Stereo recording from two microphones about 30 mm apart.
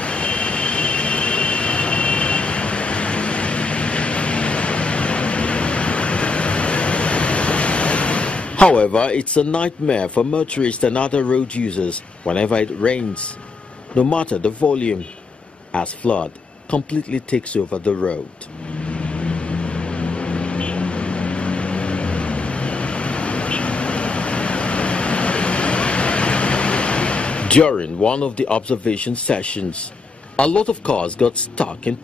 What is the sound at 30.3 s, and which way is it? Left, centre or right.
Speech, left.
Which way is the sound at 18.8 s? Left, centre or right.
Left.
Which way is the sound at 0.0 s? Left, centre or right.
Left.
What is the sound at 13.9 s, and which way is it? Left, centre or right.
Speech, left.